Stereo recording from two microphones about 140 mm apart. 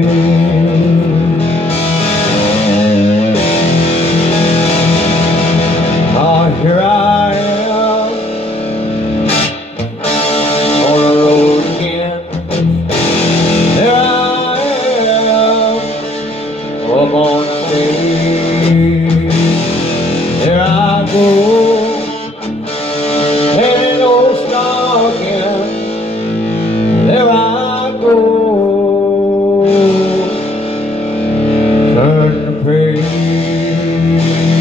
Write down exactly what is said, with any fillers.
Ah, here I am on the road again. Here I am up on stage. Here I go, heading old stocking. There I go. Turn the page.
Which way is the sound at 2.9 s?
50° left (ahead or behind).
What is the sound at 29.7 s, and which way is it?
Music, 45° left (ahead or behind).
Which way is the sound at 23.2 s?
45° left (ahead or behind).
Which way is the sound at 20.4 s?
50° left (ahead or behind).